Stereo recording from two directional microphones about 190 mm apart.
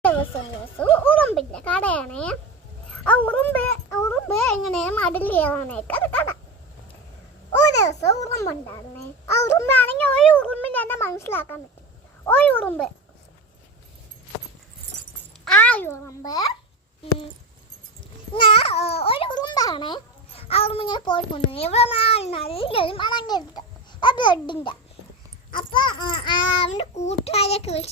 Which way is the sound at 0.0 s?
10° left (ahead or behind).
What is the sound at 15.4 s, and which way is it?
Babbling, 5° left (ahead or behind).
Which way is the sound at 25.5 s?
25° left (ahead or behind).